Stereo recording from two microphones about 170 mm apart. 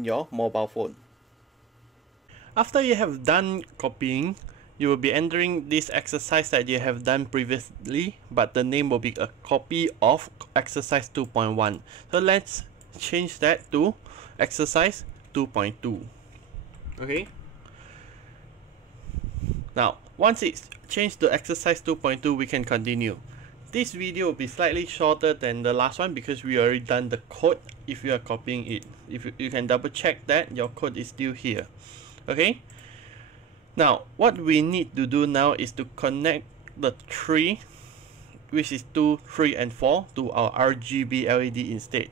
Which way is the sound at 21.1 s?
45° right (ahead or behind).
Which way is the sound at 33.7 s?
40° right (ahead or behind).